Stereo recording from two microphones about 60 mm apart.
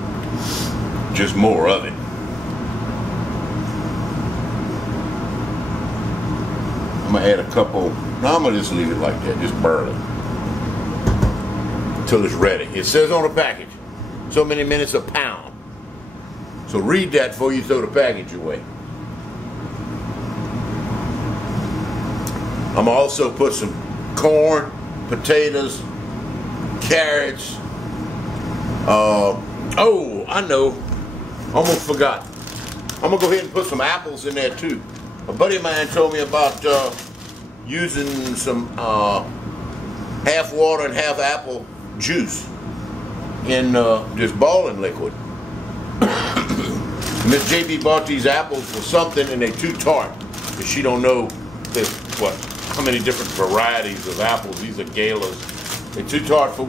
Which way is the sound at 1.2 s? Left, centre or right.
Centre.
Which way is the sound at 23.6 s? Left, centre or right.
Centre.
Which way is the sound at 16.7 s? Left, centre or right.
Centre.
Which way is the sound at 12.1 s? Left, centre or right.
Centre.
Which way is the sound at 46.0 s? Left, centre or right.
Centre.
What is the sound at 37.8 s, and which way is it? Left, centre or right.
Speech, centre.